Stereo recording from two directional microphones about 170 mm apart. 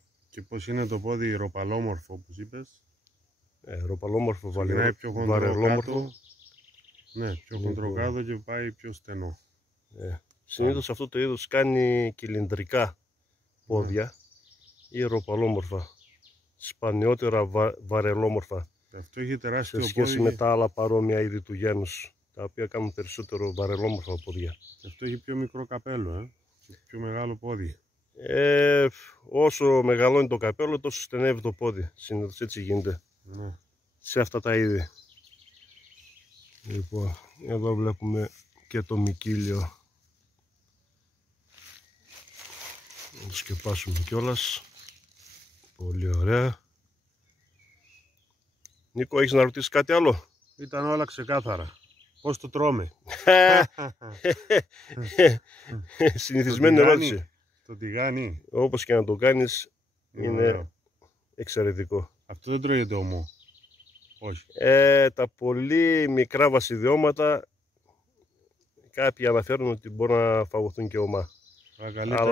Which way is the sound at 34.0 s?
15° left (ahead or behind).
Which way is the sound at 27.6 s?
10° left (ahead or behind).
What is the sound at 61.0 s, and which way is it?
Speech, 15° left (ahead or behind).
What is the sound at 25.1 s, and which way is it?
Speech, 40° right (ahead or behind).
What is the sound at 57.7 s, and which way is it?
Speech, 60° right (ahead or behind).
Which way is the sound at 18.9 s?
90° right.